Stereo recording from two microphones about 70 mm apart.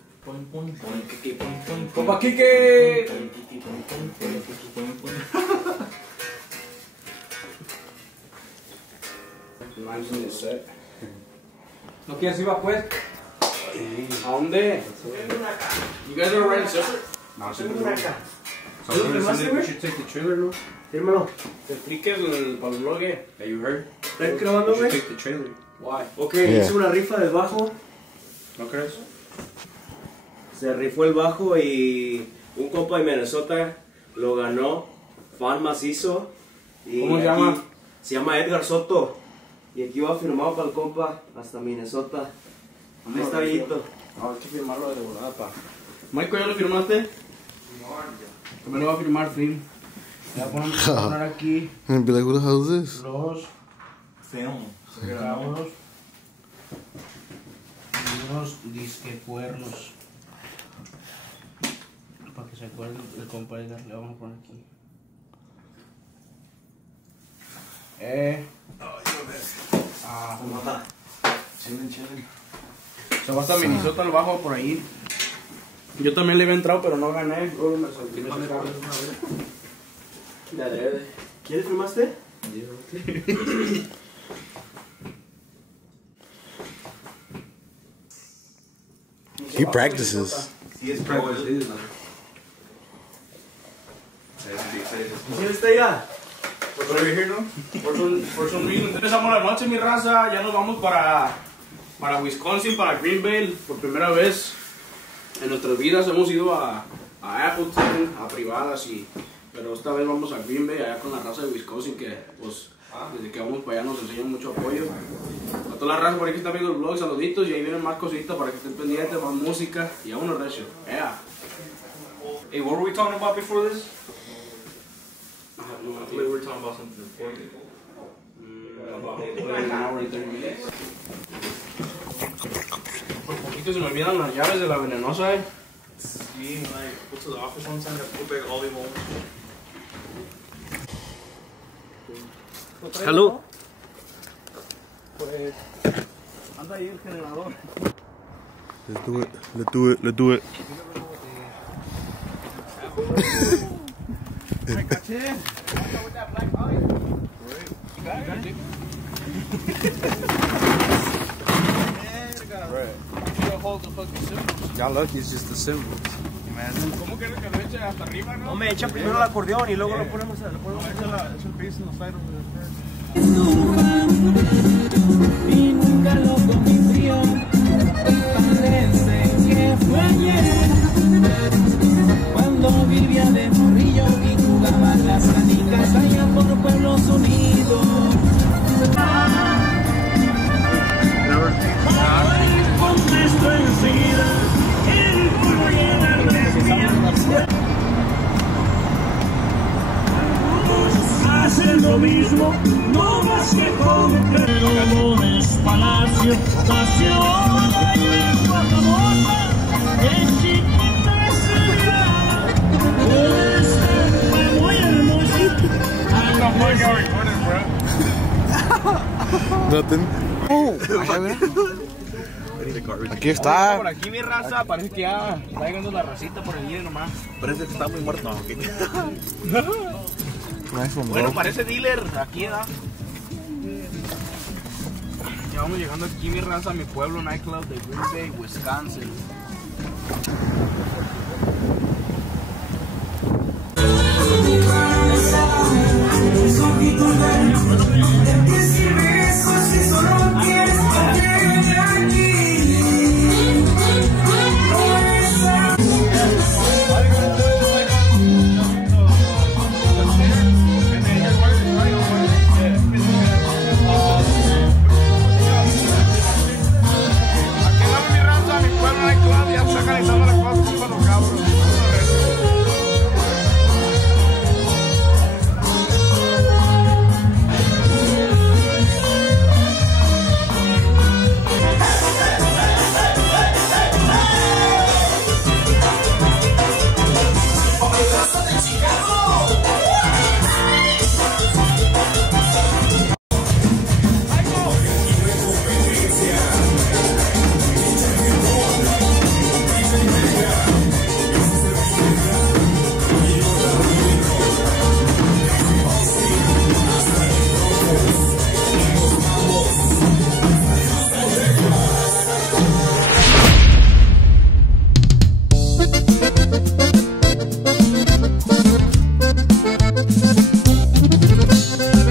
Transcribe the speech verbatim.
Copa Quique. Imagine it set. ¿No quieres ir pues? ¿A dónde? You guys are riding separate? No, siempre acá. So we should take the trailer, no? Dímelo. Te expliques para el vlog that you heard. ¿Estás grabando, güey? Take the trailer. Why? Okay, yeah. Hice una rifa del bajo. ¿No crees? Se rifó el bajo y un compa de Minnesota lo ganó. Fan macizo. Y ¿cómo se llama? Se llama Edgar Soto. Y aquí va firmado para el compa hasta Minnesota. Ahí está viejito. No, hay que firmarlo de volada, pa. Michael, ¿ya lo firmaste? No, me lo va a firmar, film. Voy a poner, a poner aquí. And be like, what the hell is this? Los film. Grabos. Y unos disquecuernos. Para que se acuerden el compa Edgar, le vamos a poner aquí. Eh. Ah, mata. Chillen, chillen. Se va hasta Minnesota el bajo por ahí. Yo también le había entrado, pero no gané. Oh, me solté. ¿Quieres firmaste? He practices. He is practicing. ¿Quién está allá? Por here, ¿no? Por some, por some reason. Entonces, amor, la noche, mi raza, ya nos vamos para, para Wisconsin, para Greenville. Por primera vez en nuestras vidas hemos ido a, a Appleton, a privadas, y, pero esta vez vamos a Greenville, allá con la raza de Wisconsin, que pues desde que vamos para allá nos enseñan mucho apoyo. A toda la raza por ahí que está viendo el vlog, saluditos, y ahí vienen más cositas para que estén pendientes, más música, y vámonos recio. Yeah. Hey, what were we talking about before this? I have no idea. We were talking about something important. Mm, about an hour and thirty minutes. Por poquito se me olvidan las llaves de la venenosa, eh. Sí, like, go to the office one time, I put back all the moments. Salud. Pues, anda ahí el generador. Let's do it, let's do it, let's do it. I got you. Watch out with that black eye. Great. You got it? Right. You hold the fucking symbols. Y'all lucky it's just the symbols. Imagine. ¿Cómo quieres que lo eche hasta arriba, no? No, me echa primero el acordeón y luego lo ponemos a... Lo ponemos a echar el piso en los aires. Y nunca lo convirtió. Parece que fue ayer. Cuando vivía de morrillo y jugaba las canicas allá por Pueblos Unidos. Ay, contesto enseguida, el polvo llena de mía. Algunos hacen lo mismo, no más que con Heródones Palacio, nació en Guatemala, en chiquita ciudad. Está muy hermosa. Nothing. Aquí está. Por aquí mi raza, parece que ya está llegando la racita por allí nomás. Parece que está muy muerto. No, okay. Bueno, parece dealer, aquí da. Ya vamos llegando aquí mi raza, a mi pueblo nightclub de Green Bay, Wisconsin.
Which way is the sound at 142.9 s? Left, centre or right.
Left.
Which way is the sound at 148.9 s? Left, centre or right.
Right.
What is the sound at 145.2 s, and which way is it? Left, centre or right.
Speech, left.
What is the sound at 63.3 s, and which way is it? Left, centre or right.
Speech, centre.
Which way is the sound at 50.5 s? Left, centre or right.
Centre.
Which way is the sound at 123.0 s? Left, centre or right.
Centre.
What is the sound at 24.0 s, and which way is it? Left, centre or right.
Speech, centre.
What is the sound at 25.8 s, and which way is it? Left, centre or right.
A man's voice, centre.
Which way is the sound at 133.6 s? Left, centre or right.
Left.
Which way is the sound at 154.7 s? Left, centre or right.
Centre.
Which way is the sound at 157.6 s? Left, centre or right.
Centre.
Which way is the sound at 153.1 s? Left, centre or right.
Left.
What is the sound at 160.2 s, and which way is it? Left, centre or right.
Pigeon, centre.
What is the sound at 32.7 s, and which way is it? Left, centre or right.
A man's voice, centre.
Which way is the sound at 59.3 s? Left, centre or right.
Centre.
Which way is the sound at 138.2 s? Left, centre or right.
Centre.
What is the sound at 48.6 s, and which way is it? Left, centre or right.
Speech, centre.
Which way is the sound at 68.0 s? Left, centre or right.
Centre.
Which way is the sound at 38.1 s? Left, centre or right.
Centre.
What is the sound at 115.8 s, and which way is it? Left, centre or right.
A man's voice, centre.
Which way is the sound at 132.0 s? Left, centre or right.
Centre.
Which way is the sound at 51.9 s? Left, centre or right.
Centre.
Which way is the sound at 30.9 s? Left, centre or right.
Centre.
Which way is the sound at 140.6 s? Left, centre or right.
Centre.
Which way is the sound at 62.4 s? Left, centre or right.
Centre.